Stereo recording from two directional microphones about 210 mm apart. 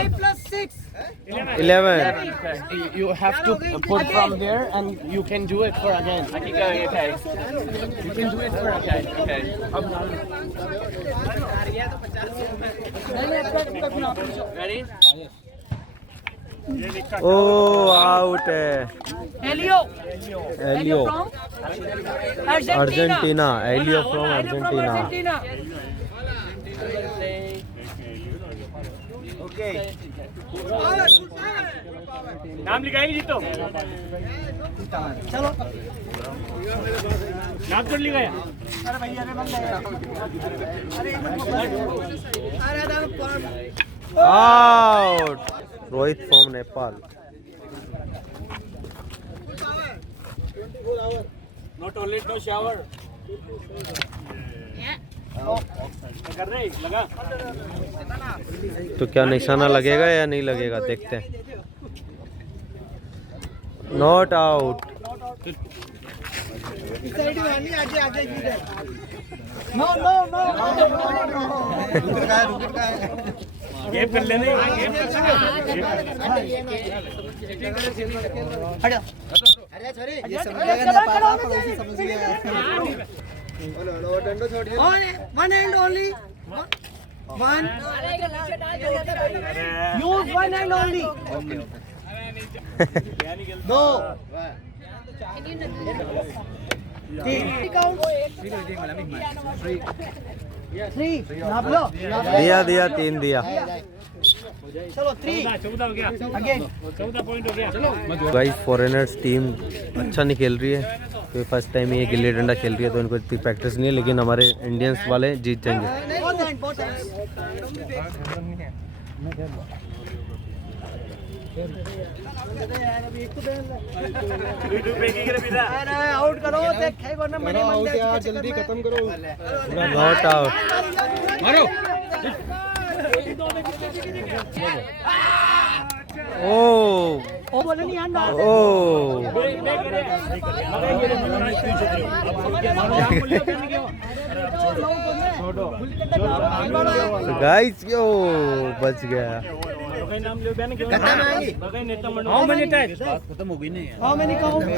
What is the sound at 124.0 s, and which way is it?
Speech, 45° left (ahead or behind).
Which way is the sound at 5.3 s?
40° right (ahead or behind).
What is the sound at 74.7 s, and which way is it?
Speech, 40° left (ahead or behind).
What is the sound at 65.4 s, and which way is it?
Boat, 50° left (ahead or behind).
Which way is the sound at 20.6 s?
15° left (ahead or behind).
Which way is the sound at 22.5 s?
5° left (ahead or behind).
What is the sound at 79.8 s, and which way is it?
A man's voice, 55° left (ahead or behind).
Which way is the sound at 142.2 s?
30° right (ahead or behind).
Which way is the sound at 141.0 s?
25° left (ahead or behind).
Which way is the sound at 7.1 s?
40° left (ahead or behind).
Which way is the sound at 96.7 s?
Centre (ahead or behind).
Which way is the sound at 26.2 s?
50° left (ahead or behind).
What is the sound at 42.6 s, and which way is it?
Speech, 50° right (ahead or behind).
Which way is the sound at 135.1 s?
40° left (ahead or behind).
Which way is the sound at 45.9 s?
15° left (ahead or behind).